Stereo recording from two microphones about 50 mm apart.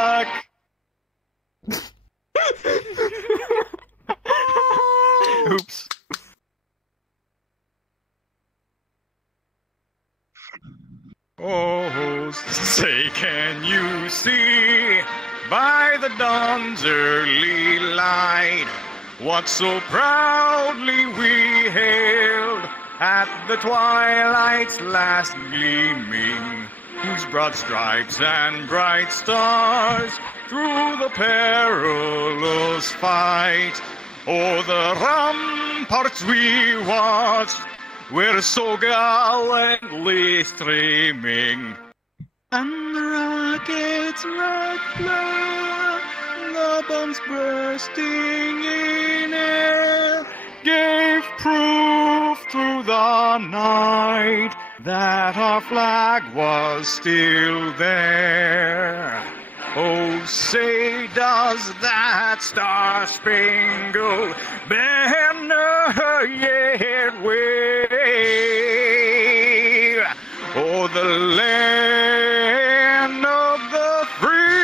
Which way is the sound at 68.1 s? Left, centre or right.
Centre.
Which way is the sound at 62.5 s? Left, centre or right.
Left.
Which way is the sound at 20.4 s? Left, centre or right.
Centre.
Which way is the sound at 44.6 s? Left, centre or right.
Centre.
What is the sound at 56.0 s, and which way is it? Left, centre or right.
Music, centre.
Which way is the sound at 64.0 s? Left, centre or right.
Left.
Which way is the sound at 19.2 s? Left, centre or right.
Centre.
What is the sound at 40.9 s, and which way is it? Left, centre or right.
Music, centre.